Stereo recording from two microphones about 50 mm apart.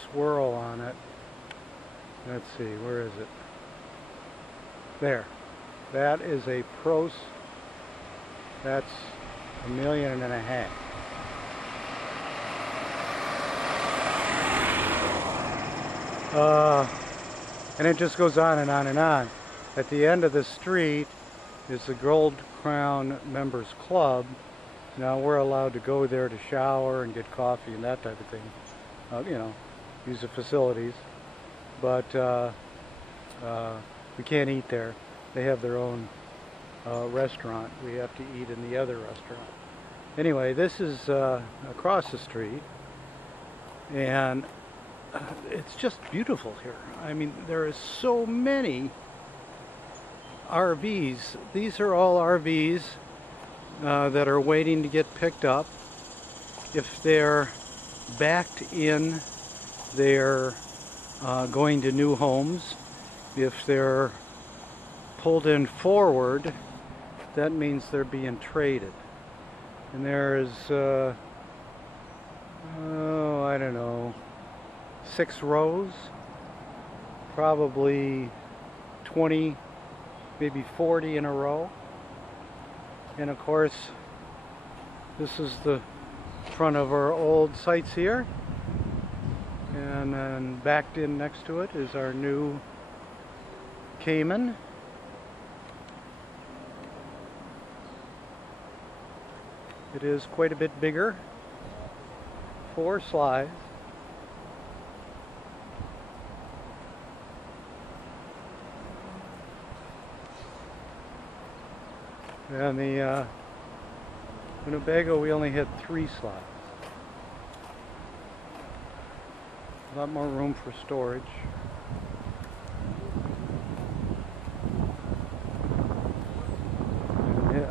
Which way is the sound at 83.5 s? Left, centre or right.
Left.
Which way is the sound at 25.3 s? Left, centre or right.
Centre.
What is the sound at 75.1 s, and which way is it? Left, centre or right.
Speech, left.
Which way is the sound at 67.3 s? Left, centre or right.
Left.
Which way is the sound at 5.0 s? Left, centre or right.
Left.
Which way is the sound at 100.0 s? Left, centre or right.
Centre.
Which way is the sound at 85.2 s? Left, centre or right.
Left.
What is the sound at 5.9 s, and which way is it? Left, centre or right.
Speech, centre.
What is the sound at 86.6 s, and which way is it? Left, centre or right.
Speech, left.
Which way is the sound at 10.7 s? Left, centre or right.
Centre.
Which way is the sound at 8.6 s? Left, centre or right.
Left.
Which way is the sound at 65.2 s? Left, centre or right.
Left.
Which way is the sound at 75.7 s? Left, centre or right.
Centre.